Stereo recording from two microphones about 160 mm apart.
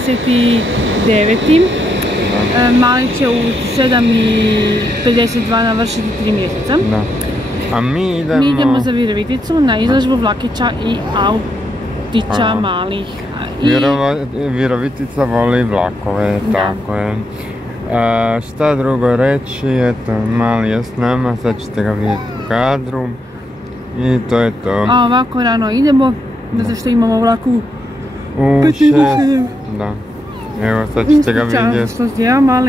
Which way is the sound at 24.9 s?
30° right (ahead or behind).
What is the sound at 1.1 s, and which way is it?
Speech, 45° right (ahead or behind).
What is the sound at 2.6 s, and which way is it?
Speech, 25° right (ahead or behind).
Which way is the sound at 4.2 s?
90° right.